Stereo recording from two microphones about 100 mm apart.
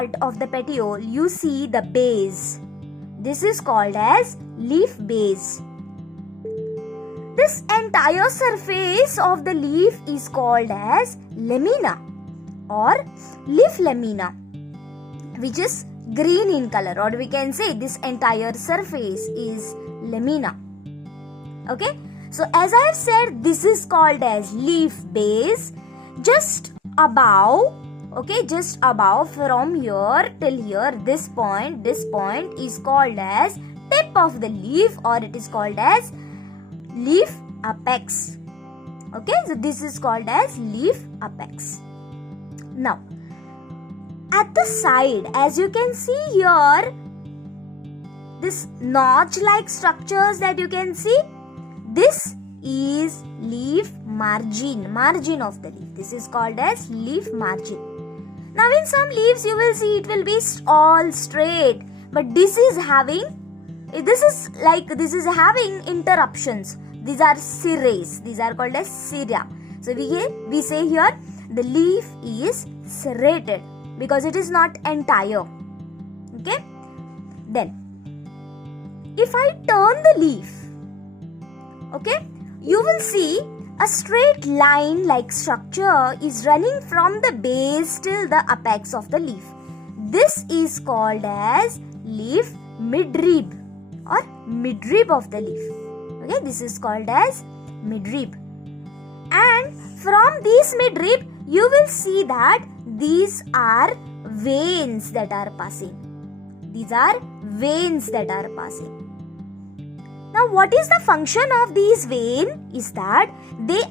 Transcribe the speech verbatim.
part of the petiole you see the base. This is called as leaf base. This entire surface of the leaf is called as lamina or leaf lamina, which is green in color, or we can say this entire surface is lamina. Okay, so as I have said, this is called as leaf base. Just above, okay, just above from here till here, this point, this point is called as tip of the leaf, or it is called as leaf apex. Okay, so this is called as leaf apex. Now, at the side, as you can see here, this notch-like structures that you can see, this is leaf margin, margin of the leaf. This is called as leaf margin. Now, in some leaves, you will see it will be all straight, but this is having, this is like, this is having interruptions. These are cirrays. These are called as cirra. So, we, we say here, the leaf is serrated because it is not entire. Okay. Then, if I turn the leaf, okay, you will see a straight line like structure is running from the base till the apex of the leaf. This is called as leaf midrib or midrib of the leaf. Okay, this is called as midrib. And from this midrib, you will see that these are veins that are passing. These are veins that are passing. Now, what is the function of these veins? Is that they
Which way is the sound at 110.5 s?
40° left (ahead or behind).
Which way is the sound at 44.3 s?
50° left (ahead or behind).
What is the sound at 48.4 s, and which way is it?
Speech, 45° left (ahead or behind).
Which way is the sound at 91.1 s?
45° left (ahead or behind).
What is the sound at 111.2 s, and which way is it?
Speech, 30° left (ahead or behind).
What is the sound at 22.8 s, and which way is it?
A woman's voice, 45° left (ahead or behind).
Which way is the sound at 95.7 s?
Centre (ahead or behind).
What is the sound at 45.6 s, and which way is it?
Speech, 50° left (ahead or behind).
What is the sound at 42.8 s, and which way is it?
A woman's voice, 30° left (ahead or behind).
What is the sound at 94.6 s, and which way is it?
Speech, 30° left (ahead or behind).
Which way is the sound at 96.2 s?
45° left (ahead or behind).